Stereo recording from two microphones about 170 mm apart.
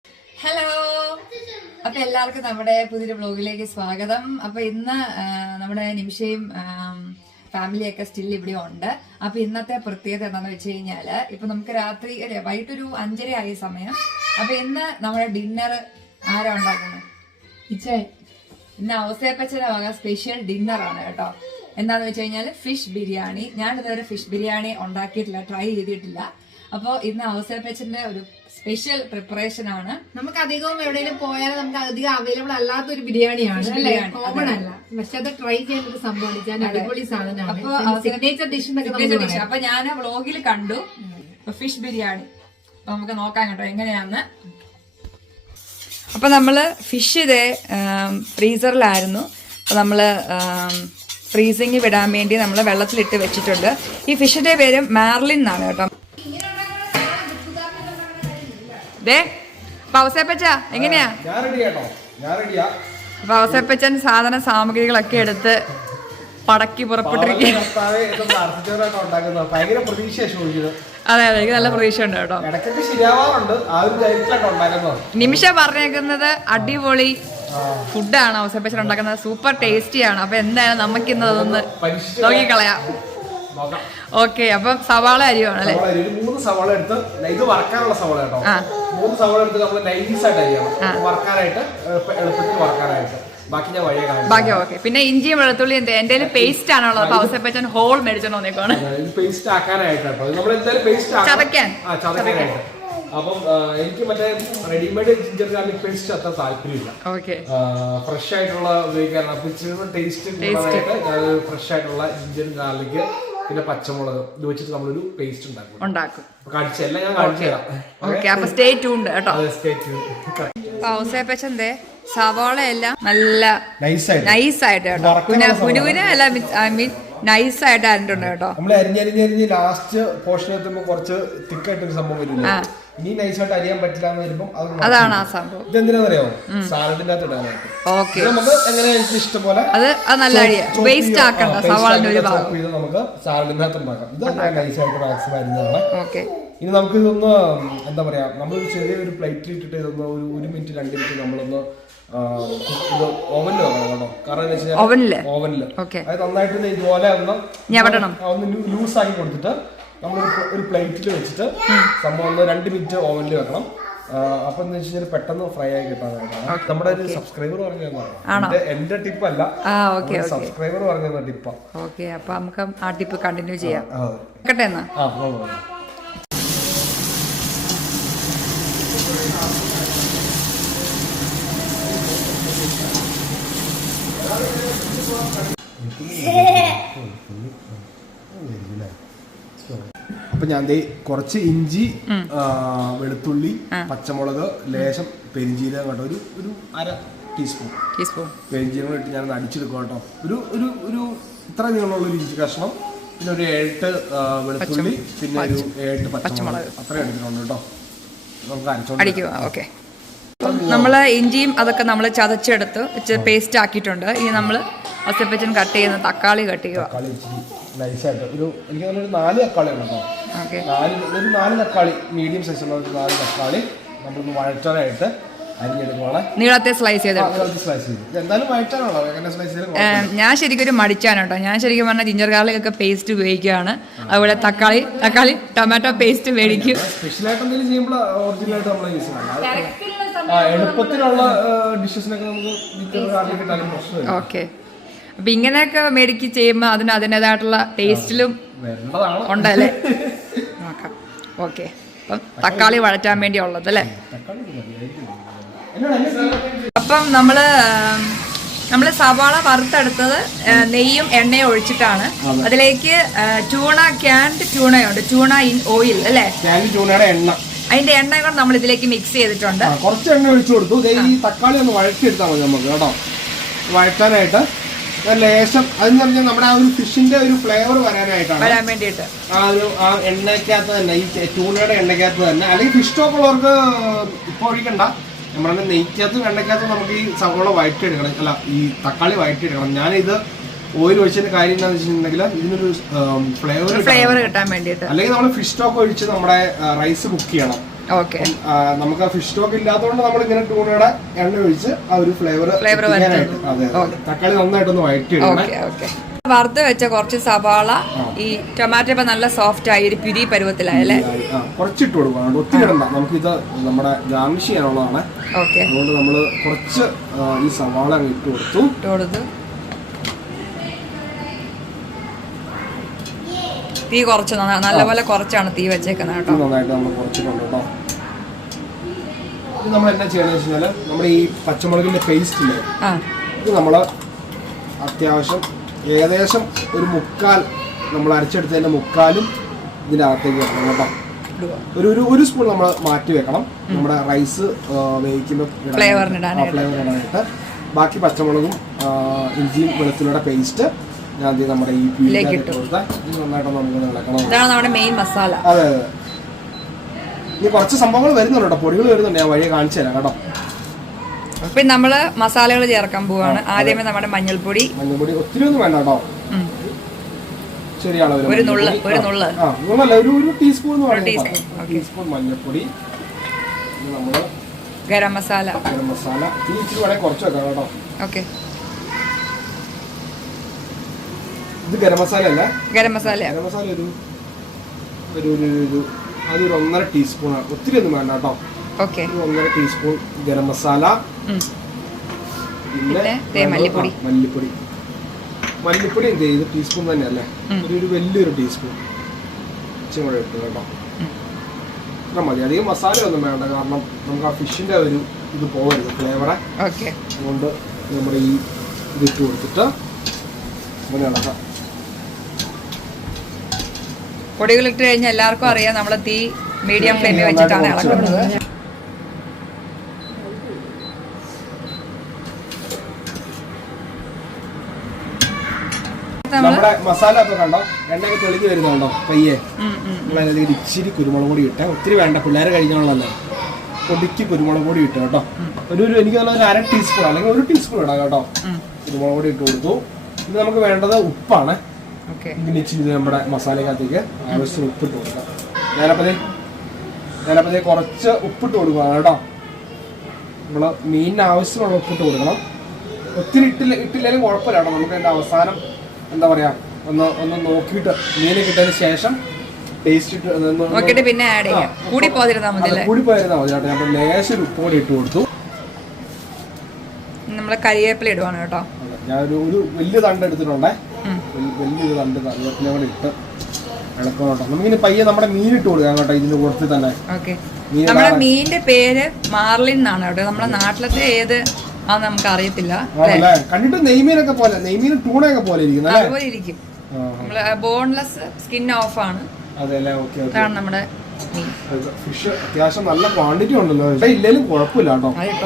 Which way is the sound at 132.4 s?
Centre (ahead or behind).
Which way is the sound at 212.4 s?
Centre (ahead or behind).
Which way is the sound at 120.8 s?
Centre (ahead or behind).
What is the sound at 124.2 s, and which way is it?
A woman's voice, centre (ahead or behind).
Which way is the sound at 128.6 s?
45° left (ahead or behind).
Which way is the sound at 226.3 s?
Centre (ahead or behind).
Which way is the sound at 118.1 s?
5° left (ahead or behind).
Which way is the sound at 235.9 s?
Centre (ahead or behind).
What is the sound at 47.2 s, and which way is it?
Speech, 5° left (ahead or behind).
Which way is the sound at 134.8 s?
Centre (ahead or behind).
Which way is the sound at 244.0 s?
Centre (ahead or behind).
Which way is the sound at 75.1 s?
5° left (ahead or behind).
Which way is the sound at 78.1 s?
5° left (ahead or behind).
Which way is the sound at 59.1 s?
Centre (ahead or behind).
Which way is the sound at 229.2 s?
Centre (ahead or behind).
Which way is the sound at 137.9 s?
Centre (ahead or behind).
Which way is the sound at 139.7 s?
Centre (ahead or behind).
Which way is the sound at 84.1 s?
Centre (ahead or behind).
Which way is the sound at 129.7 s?
25° left (ahead or behind).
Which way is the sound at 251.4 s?
Centre (ahead or behind).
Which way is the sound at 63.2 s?
10° left (ahead or behind).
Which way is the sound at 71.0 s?
Centre (ahead or behind).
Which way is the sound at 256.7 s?
Centre (ahead or behind).